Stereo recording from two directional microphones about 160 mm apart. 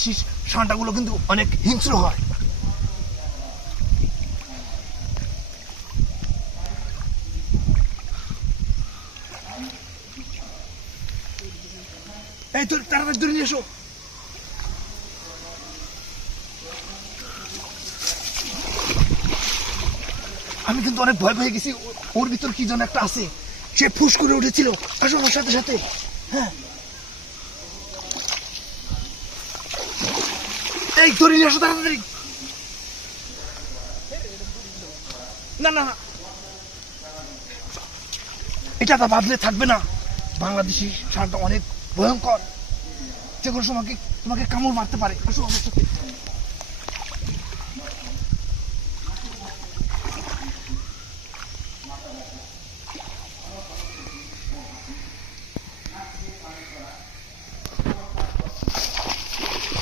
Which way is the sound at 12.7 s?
70° right (ahead or behind).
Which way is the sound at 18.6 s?
15° right (ahead or behind).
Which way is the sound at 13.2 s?
90° right.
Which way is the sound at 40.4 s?
5° right (ahead or behind).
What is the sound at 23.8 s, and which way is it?
Speech, 65° right (ahead or behind).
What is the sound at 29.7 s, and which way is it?
Splash, 25° right (ahead or behind).